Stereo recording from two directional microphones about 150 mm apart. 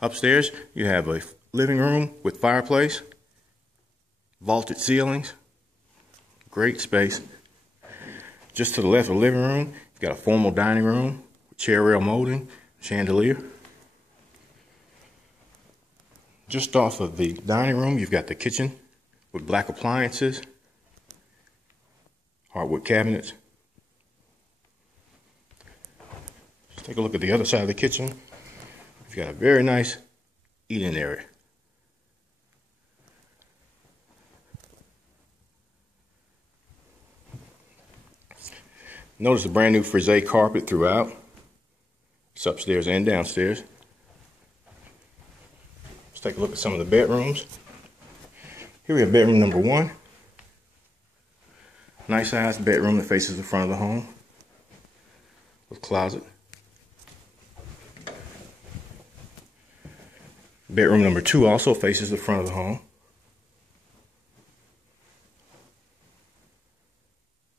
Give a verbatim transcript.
Upstairs, you have a living room with fireplace, vaulted ceilings, great space. Just to the left of the living room, you've got a formal dining room with chair rail molding, chandelier. Just off of the dining room, you've got the kitchen with black appliances, hardwood cabinets. Let's take a look at the other side of the kitchen. You've got a very nice eating area. Notice the brand new frisé carpet throughout. It's upstairs and downstairs. Let's take a look at some of the bedrooms. Here we have bedroom number one. Nice sized bedroom that faces the front of the home with closet. Bedroom number two also faces the front of the home.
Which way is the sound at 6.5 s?
5° right (ahead or behind).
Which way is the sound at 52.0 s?
10° right (ahead or behind).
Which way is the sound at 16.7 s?
5° right (ahead or behind).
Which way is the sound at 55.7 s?
Centre (ahead or behind).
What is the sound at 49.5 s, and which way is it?
Speech, 20° right (ahead or behind).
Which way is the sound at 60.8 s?
5° right (ahead or behind).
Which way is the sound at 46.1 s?
15° right (ahead or behind).